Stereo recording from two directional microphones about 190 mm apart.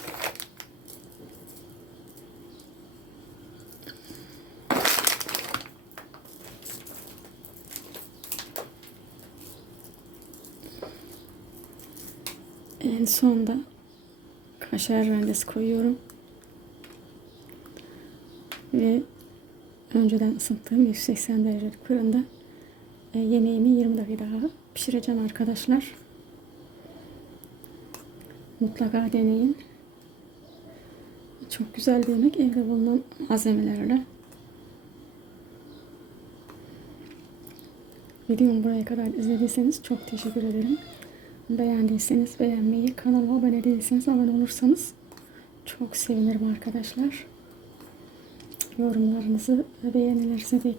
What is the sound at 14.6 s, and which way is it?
Speech, 35° right (ahead or behind).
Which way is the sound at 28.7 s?
50° right (ahead or behind).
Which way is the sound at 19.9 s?
45° right (ahead or behind).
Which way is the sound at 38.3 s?
40° right (ahead or behind).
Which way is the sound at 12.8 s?
35° right (ahead or behind).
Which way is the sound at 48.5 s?
40° right (ahead or behind).